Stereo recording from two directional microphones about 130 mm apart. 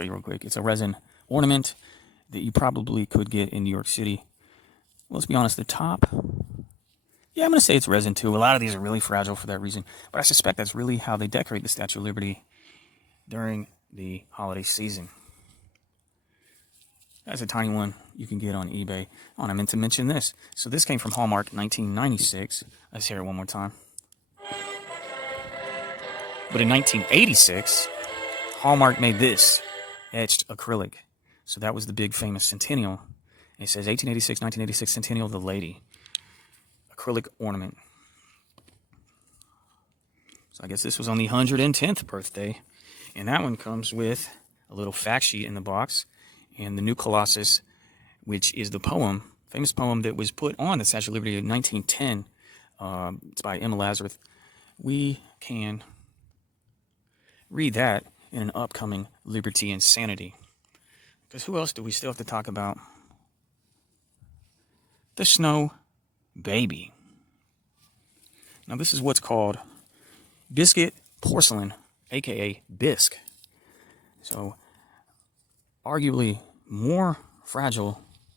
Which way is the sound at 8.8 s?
25° left (ahead or behind).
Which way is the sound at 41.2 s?
15° right (ahead or behind).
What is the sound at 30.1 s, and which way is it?
Speech, 25° left (ahead or behind).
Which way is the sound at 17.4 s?
25° left (ahead or behind).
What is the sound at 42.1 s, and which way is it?
Speech, 5° left (ahead or behind).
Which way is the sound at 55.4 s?
10° left (ahead or behind).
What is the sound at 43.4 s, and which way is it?
Speech, 5° right (ahead or behind).